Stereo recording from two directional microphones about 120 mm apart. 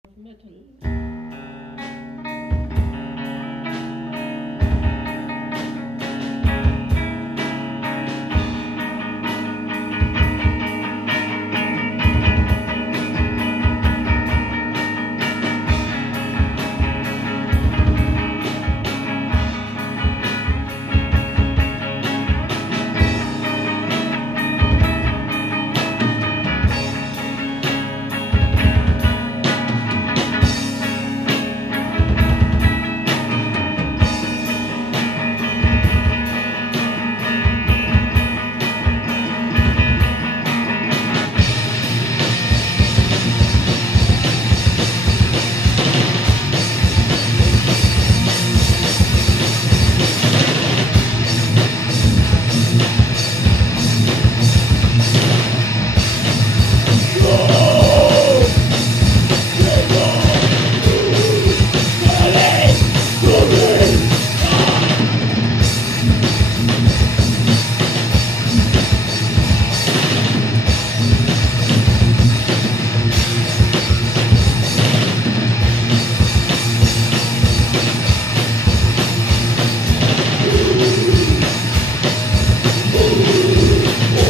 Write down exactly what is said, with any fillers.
metal.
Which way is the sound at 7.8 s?
20° left (ahead or behind).